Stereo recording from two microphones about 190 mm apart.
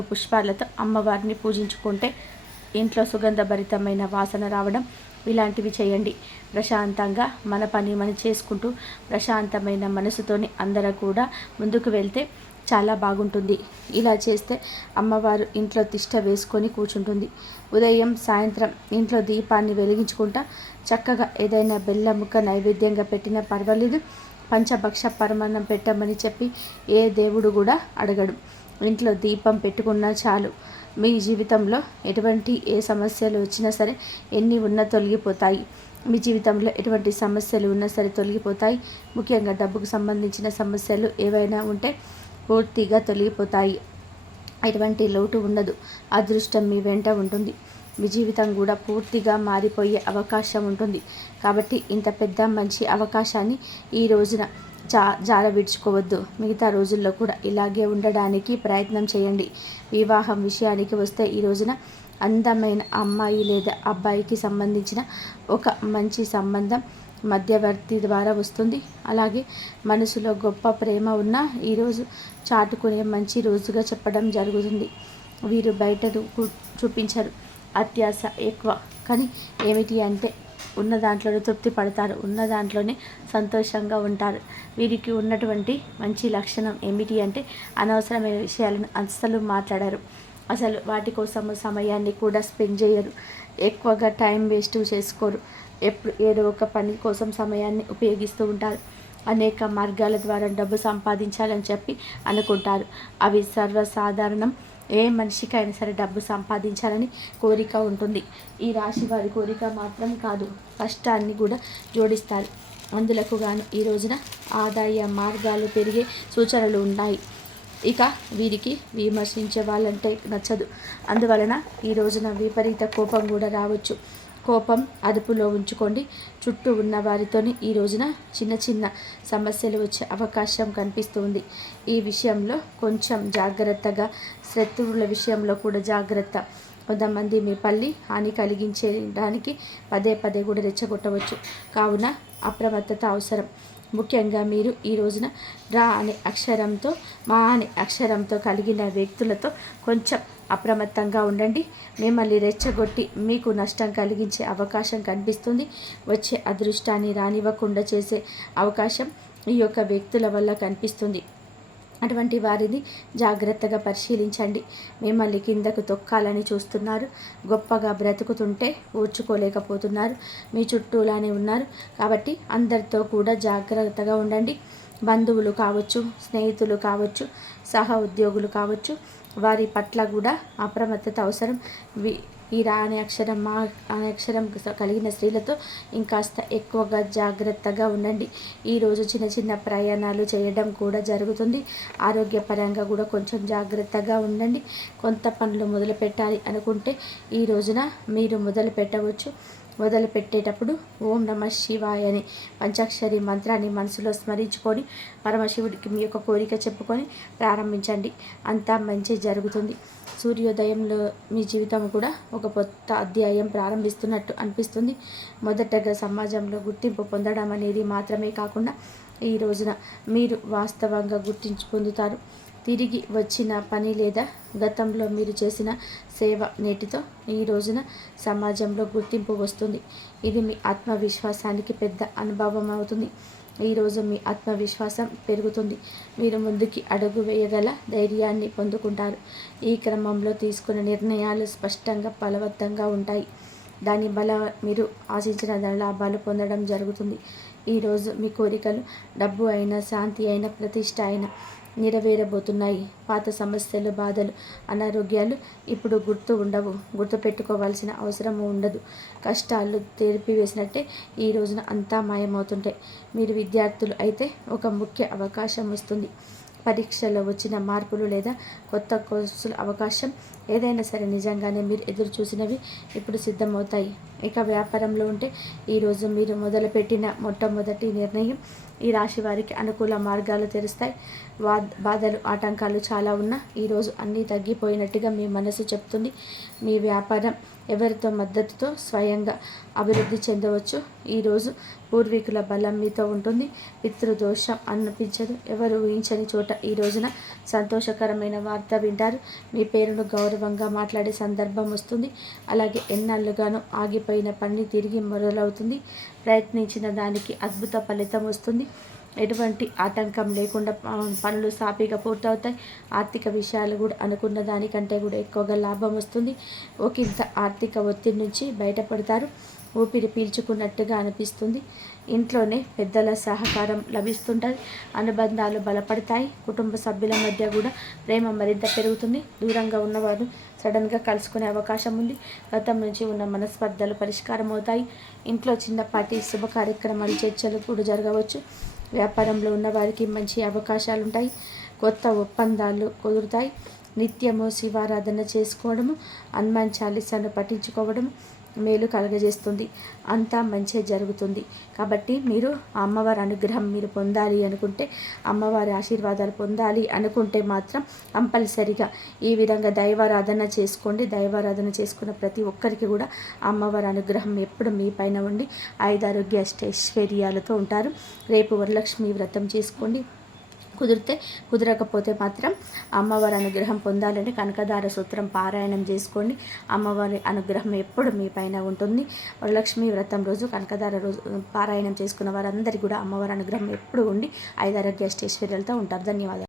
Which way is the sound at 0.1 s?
10° left (ahead or behind).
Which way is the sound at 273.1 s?
20° left (ahead or behind).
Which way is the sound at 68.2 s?
20° left (ahead or behind).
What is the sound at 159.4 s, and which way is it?
A woman's voice, 25° left (ahead or behind).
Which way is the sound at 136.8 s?
20° left (ahead or behind).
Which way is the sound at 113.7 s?
25° left (ahead or behind).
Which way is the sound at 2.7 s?
10° left (ahead or behind).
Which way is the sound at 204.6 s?
10° left (ahead or behind).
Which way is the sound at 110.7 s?
Centre (ahead or behind).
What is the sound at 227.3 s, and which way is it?
A woman's voice, 20° left (ahead or behind).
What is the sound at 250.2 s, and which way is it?
A woman's voice, 20° left (ahead or behind).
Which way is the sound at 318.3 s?
25° left (ahead or behind).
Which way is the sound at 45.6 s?
20° left (ahead or behind).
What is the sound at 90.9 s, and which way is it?
A woman's voice, 10° left (ahead or behind).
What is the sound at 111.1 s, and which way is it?
A woman's voice, 20° left (ahead or behind).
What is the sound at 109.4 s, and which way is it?
Speech, 20° right (ahead or behind).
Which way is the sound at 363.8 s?
20° left (ahead or behind).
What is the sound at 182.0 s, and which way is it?
A woman's voice, 20° left (ahead or behind).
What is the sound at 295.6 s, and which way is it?
A woman's voice, 15° left (ahead or behind).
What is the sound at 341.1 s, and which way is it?
A woman's voice, 20° left (ahead or behind).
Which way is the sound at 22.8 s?
20° left (ahead or behind).